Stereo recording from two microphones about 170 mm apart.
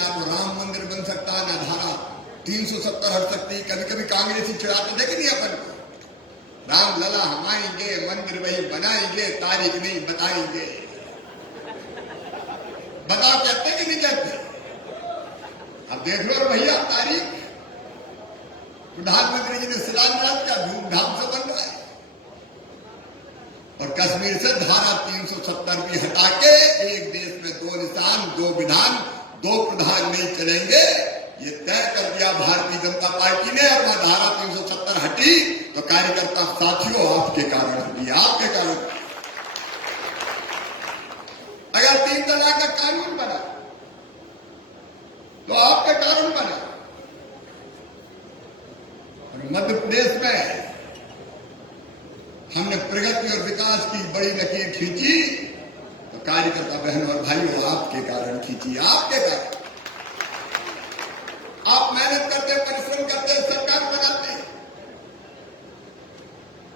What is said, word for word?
आपको राम मंदिर बन सकता है, ना धारा तीन सौ सत्तर हट सकती। कभी कभी कांग्रेसी चिढ़ाते देखे नहीं अपन, राम लला हम आएंगे, मंदिर वही बनाएंगे, तारीख नहीं बताएंगे। बताओ कहते कि नहीं कहते? अब देख लो भैया तारीख, प्रधानमंत्री जी ने शिलान्यास का धूमधाम से बन रहा है, और कश्मीर से धारा तीन सौ सत्तर भी हटा के एक देश में दो निशान, दो विधान, दो प्रधान नहीं चलेंगे, ये तय कर दिया भारतीय जनता पार्टी ने। और वह धारा तीन सौ सत्तर हटी तो कार्यकर्ता साथियों आपके कारण हटी, आपके कारण। अगर तीन तलाक का कानून बना तो आपके कारण बना। और मध्य प्रदेश में हमने प्रगति और विकास की बड़ी लकीर खींची तो कार्यकर्ता बहन और भाइयों आपके कारण खींची, आपके कारण। आप मेहनत करते, परिश्रम करते, सरकार बनाते,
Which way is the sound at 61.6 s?
70° right (ahead or behind).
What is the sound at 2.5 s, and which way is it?
A man's voice, 70° right (ahead or behind).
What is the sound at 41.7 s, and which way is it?
A man's voice, 70° right (ahead or behind).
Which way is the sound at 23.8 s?
70° right (ahead or behind).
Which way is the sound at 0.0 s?
70° right (ahead or behind).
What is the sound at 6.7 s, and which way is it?
A man's voice, 70° right (ahead or behind).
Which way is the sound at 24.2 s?
70° right (ahead or behind).